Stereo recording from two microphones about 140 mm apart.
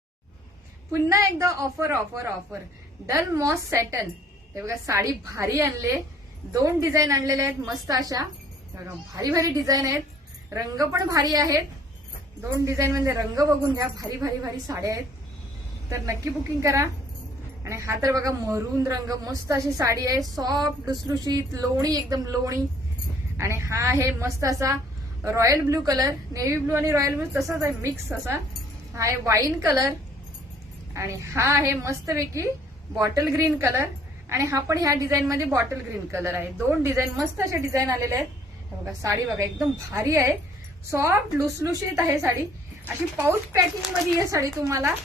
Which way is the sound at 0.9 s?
20° right (ahead or behind).